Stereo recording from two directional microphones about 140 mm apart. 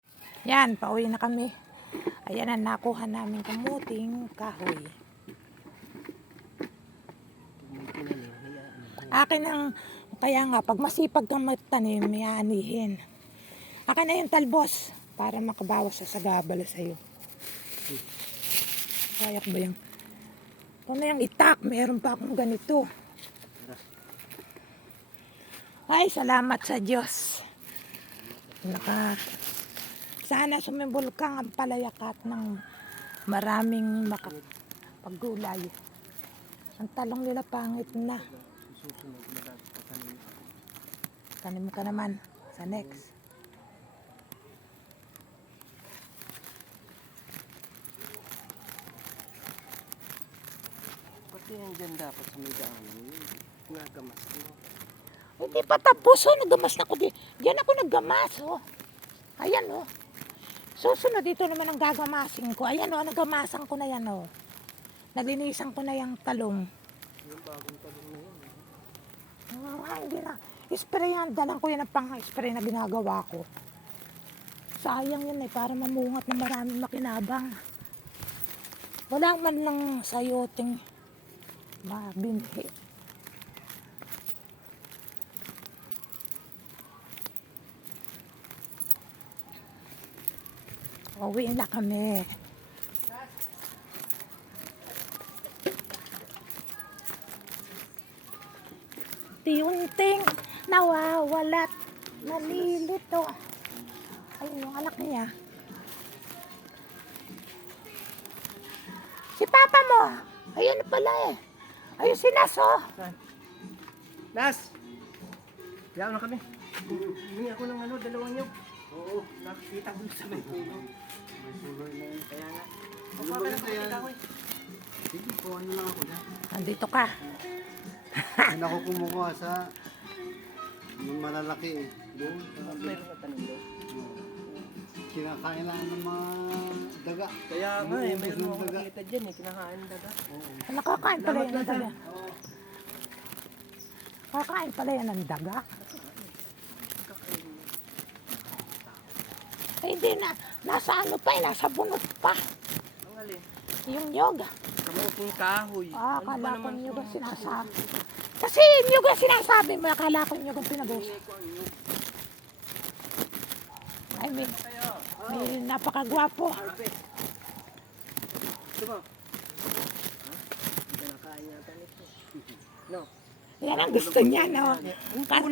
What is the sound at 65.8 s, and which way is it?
Speech, 30° left (ahead or behind).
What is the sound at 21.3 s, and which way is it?
Speech, 90° left.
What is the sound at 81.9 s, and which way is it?
A woman's voice, 25° left (ahead or behind).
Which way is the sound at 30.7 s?
30° left (ahead or behind).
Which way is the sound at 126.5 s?
30° left (ahead or behind).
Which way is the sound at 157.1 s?
30° left (ahead or behind).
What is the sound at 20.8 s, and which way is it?
Speech, 70° left (ahead or behind).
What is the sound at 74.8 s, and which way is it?
Speech, 30° left (ahead or behind).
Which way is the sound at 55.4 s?
20° left (ahead or behind).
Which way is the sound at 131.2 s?
25° left (ahead or behind).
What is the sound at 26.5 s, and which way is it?
Speech, 5° left (ahead or behind).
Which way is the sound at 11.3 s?
45° left (ahead or behind).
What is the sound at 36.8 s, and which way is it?
Speech, 25° left (ahead or behind).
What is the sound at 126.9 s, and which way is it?
A woman's voice, 20° left (ahead or behind).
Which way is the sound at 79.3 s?
45° left (ahead or behind).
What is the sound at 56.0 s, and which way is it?
Speech, 40° left (ahead or behind).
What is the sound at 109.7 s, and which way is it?
Babbling, 20° left (ahead or behind).